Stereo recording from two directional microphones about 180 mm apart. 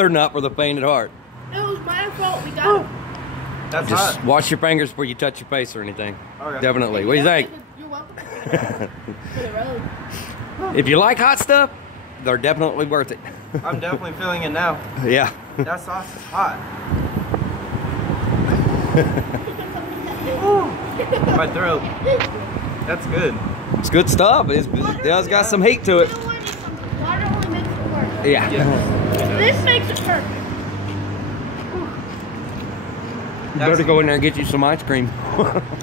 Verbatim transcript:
Or not with a fainted heart. It was my fault. We got oh. it. That's Just hot. Wash your fingers before you touch your face or anything. Okay. Definitely. What do you think? You're welcome for the road. If you like hot stuff, they're definitely worth it. I'm definitely feeling it now. Yeah. That sauce is hot. My throat. That's good. It's good stuff. It's, it does got some heat to it. Water only makes it work. Yeah. yeah. This makes it perfect. You better go in there and get you some ice cream.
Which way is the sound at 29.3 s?
45° right (ahead or behind).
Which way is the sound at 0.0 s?
45° left (ahead or behind).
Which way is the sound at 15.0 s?
45° left (ahead or behind).